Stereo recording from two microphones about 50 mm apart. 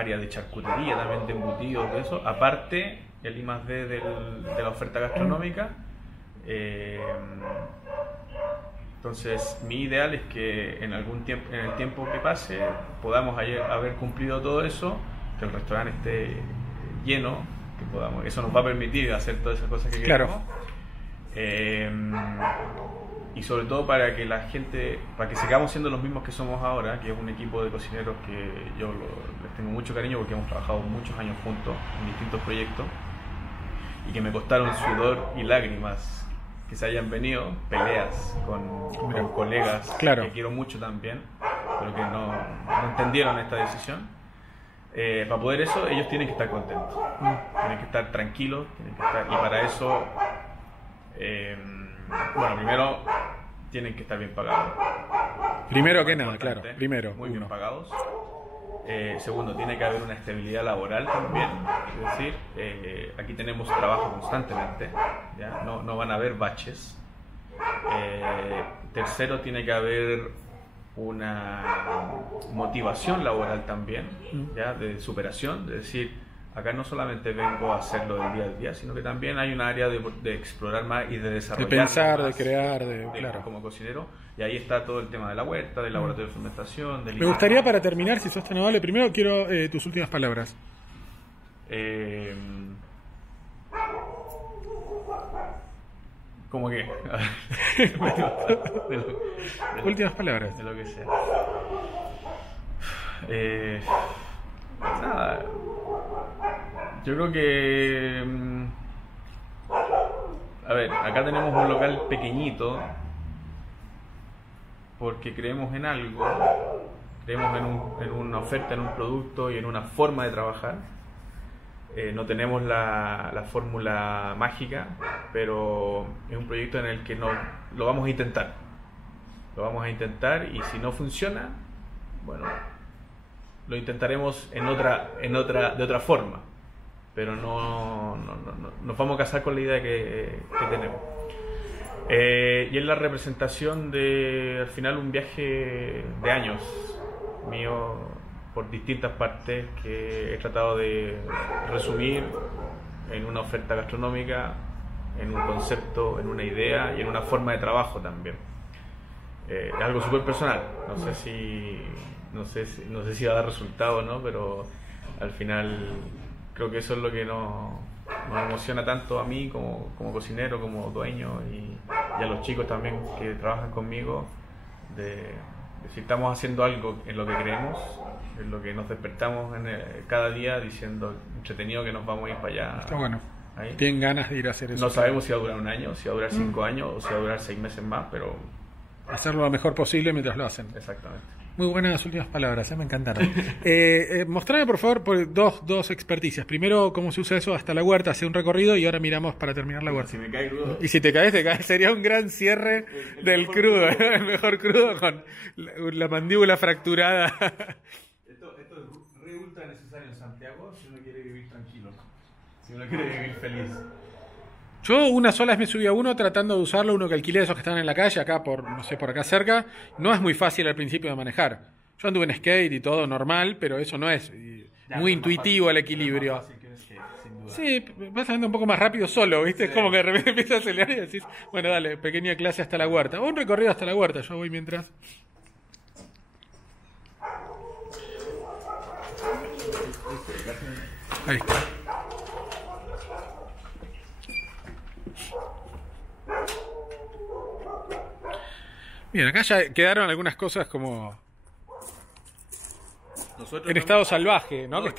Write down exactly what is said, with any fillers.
área de charcutería, también de embutidos, de eso. Aparte, el I más D del, de la oferta gastronómica. Eh, entonces, mi ideal es que en algún tiempo, en el tiempo que pase, podamos haber cumplido todo eso, que el restaurante esté lleno, que podamos, eso nos va a permitir hacer todas esas cosas que queremos. Claro. Eh, y sobre todo para que la gente, para que sigamos siendo los mismos que somos ahora, que es un equipo de cocineros que yo lo, les tengo mucho cariño porque hemos trabajado muchos años juntos en distintos proyectos y que me costaron sudor y lágrimas que se hayan venido, peleas con, con colegas, claro, que quiero mucho también, pero que no, no entendieron esta decisión. Eh, para poder eso, ellos tienen que estar contentos, mm. tienen que estar tranquilos, tienen que estar, y para eso, eh, bueno, primero tienen que estar bien pagados. Primero que nada, claro, primero. Muy bien pagados. Eh, segundo, tiene que haber una estabilidad laboral también, es decir, eh, aquí tenemos trabajo constantemente, ¿ya? No, no van a haber baches. Eh, tercero, tiene que haber una motivación laboral también, ¿ya? De superación, de decir, acá no solamente vengo a hacerlo del día al día, sino que también hay un área de, de explorar más y de desarrollar, de pensar, más, de crear, de, de, claro, como cocinero. Y ahí está todo el tema de la huerta, del laboratorio de fermentación. Del Me gustaría, limón. Para terminar, si sos tan amable, primero quiero eh, tus últimas palabras. Eh, ¿Cómo qué? de lo, últimas palabras. De lo que sea. Eh, nada. Yo creo que... A ver, acá tenemos un local pequeñito porque creemos en algo, creemos en, un, en una oferta, en un producto y en una forma de trabajar. Eh, no tenemos la, la fórmula mágica, pero es un proyecto en el que no, lo vamos a intentar. Lo vamos a intentar y si no funciona, bueno, lo intentaremos en otra, en otra, de otra forma. Pero no, no, no, no nos vamos a casar con la idea que, que tenemos. Eh, y es la representación de, al final, un viaje de años mío por distintas partes que he tratado de resumir en una oferta gastronómica, en un concepto, en una idea y en una forma de trabajo también. Eh, es algo súper personal, no sé si no sé si, no sé si va a dar resultado o no, pero al final creo que eso es lo que nos, nos emociona tanto a mí como, como cocinero, como dueño y, y a los chicos también que trabajan conmigo, de, de si estamos haciendo algo en lo que creemos, en lo que nos despertamos en el, cada día diciendo entretenido que nos vamos a ir para allá. Está bueno. Ahí. Tienen ganas de ir a hacer eso. No sabemos si va a durar un año, si va a durar cinco mm. años o si va a durar seis meses más, pero hacerlo lo mejor posible mientras lo hacen. Exactamente. Muy buenas las últimas palabras, ¿eh? Me encantaron. eh, eh, mostrame por favor por dos, dos experticias. Primero cómo se usa eso hasta la huerta, hacer un recorrido y ahora miramos para terminar la huerta. Si me cae crudo. Y si te caes, te caes. Sería un gran cierre el, el del crudo, crudo. El mejor crudo con la, la mandíbula fracturada. Esto, esto es re ultra necesario en Santiago si uno quiere vivir tranquilo, si uno quiere vivir feliz. Yo una sola vez me subí a uno tratando de usarlo, uno que alquilé de esos que estaban en la calle, acá por, no sé, por acá cerca. No es muy fácil al principio de manejar. Yo anduve en skate y todo normal, pero eso no es ya, muy intuitivo el equilibrio. Es más fácil que un skate, sin duda. Sí, vas andando un poco más rápido solo, ¿viste? Sí. Es como que de repente empiezas a acelerar y decís, bueno, dale, pequeña clase hasta la huerta. O un recorrido hasta la huerta, yo voy mientras. Ahí está. Bien, acá ya quedaron algunas cosas como Nosotros en estado salvaje, ¿no? no que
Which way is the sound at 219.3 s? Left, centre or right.
Centre.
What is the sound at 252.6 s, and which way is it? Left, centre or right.
Dog, right.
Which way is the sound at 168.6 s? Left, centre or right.
Centre.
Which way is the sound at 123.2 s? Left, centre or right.
Centre.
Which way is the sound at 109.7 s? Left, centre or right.
Centre.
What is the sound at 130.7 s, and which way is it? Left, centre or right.
A man's voice, centre.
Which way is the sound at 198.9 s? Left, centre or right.
Left.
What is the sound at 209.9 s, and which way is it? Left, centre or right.
A man's voice, centre.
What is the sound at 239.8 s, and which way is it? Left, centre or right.
Dog, centre.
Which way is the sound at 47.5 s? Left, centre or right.
Centre.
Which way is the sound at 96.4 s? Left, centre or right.
Centre.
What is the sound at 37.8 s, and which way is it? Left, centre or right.
Speech, centre.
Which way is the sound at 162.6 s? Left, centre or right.
Centre.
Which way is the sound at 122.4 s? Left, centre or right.
Right.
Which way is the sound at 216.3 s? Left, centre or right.
Centre.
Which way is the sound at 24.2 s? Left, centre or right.
Centre.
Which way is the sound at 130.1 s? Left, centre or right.
Centre.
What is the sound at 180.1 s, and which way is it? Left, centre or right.
Speech, right.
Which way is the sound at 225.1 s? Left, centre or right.
Left.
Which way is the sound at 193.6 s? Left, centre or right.
Left.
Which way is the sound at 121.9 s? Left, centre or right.
Right.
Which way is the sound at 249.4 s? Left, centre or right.
Left.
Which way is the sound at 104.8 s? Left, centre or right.
Centre.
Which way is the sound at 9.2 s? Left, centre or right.
Centre.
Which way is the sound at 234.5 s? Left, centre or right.
Left.